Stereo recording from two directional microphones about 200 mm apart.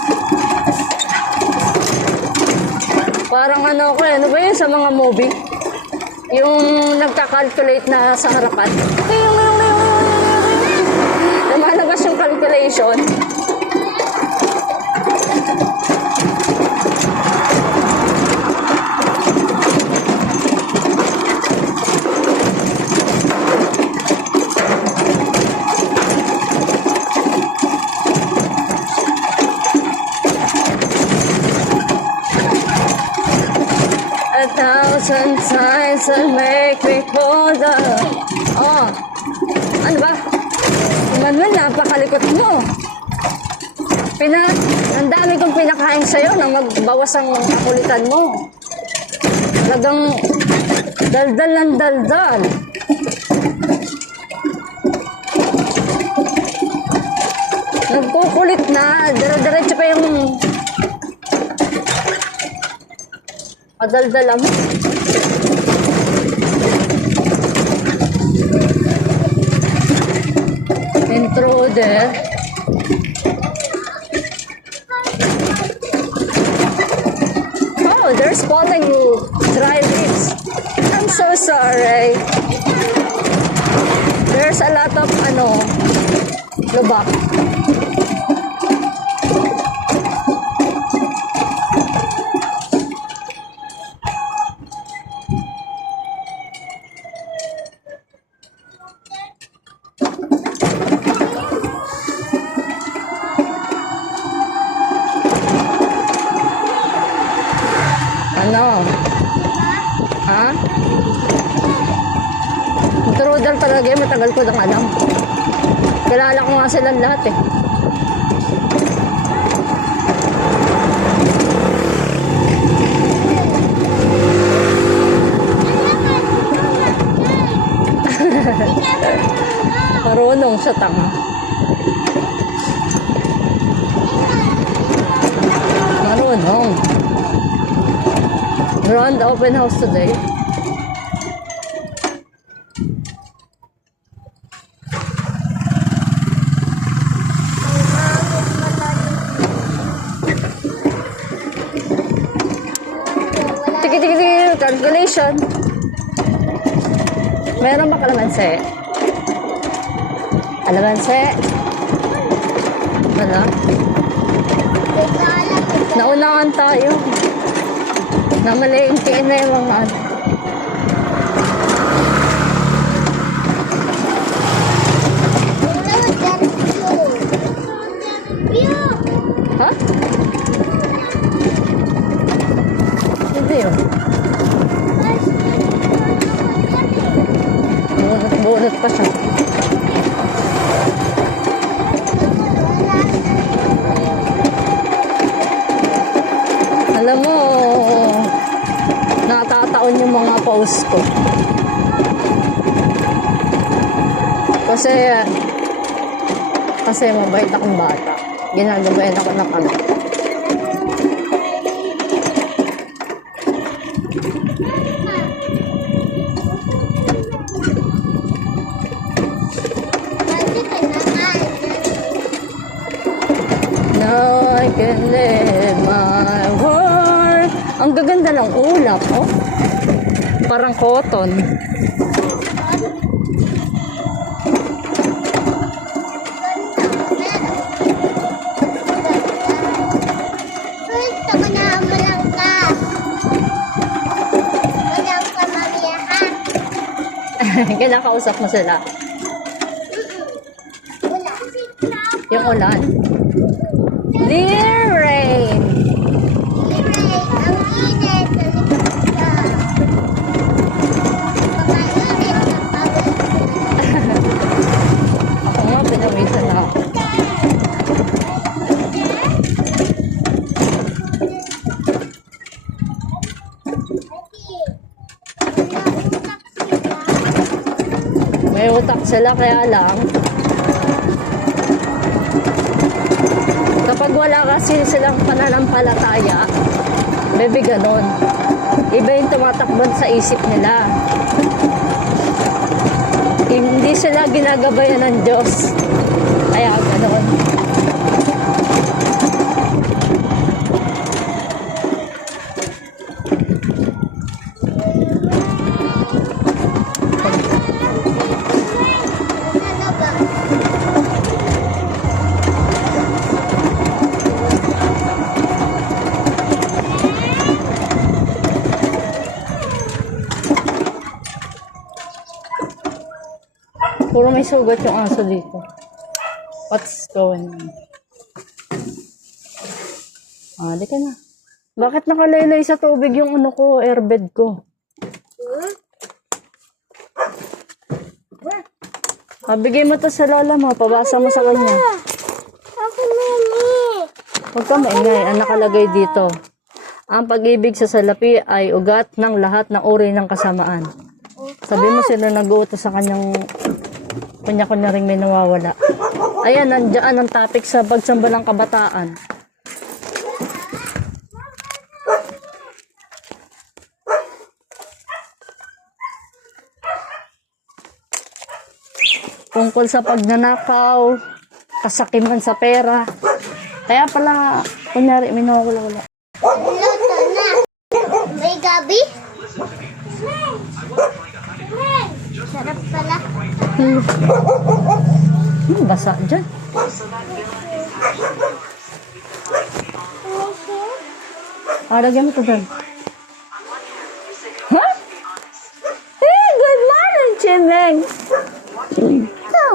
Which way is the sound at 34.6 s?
50° left (ahead or behind).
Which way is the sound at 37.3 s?
45° left (ahead or behind).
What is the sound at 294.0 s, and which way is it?
Speech, 45° left (ahead or behind).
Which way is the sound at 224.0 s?
45° left (ahead or behind).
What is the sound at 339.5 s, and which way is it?
A woman's voice, 50° left (ahead or behind).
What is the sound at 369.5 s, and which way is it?
Speech, 55° left (ahead or behind).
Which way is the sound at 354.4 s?
45° left (ahead or behind).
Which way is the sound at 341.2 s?
45° left (ahead or behind).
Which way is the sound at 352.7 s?
35° left (ahead or behind).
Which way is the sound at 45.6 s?
50° left (ahead or behind).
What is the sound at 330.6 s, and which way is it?
A woman's voice, 40° left (ahead or behind).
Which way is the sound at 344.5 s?
30° left (ahead or behind).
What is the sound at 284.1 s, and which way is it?
Speech, 50° left (ahead or behind).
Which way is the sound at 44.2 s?
50° left (ahead or behind).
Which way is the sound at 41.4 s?
45° left (ahead or behind).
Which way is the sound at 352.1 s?
45° left (ahead or behind).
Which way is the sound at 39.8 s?
50° left (ahead or behind).